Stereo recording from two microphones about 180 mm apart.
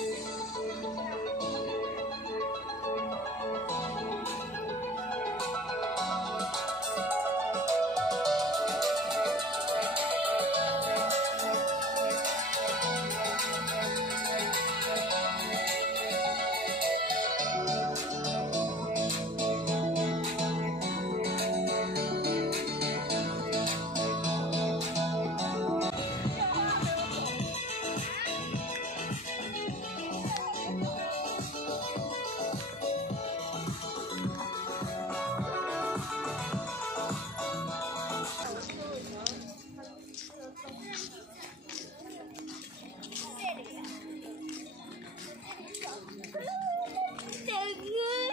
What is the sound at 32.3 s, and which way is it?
Music, 35° left (ahead or behind).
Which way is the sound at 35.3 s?
10° right (ahead or behind).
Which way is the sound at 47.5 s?
30° right (ahead or behind).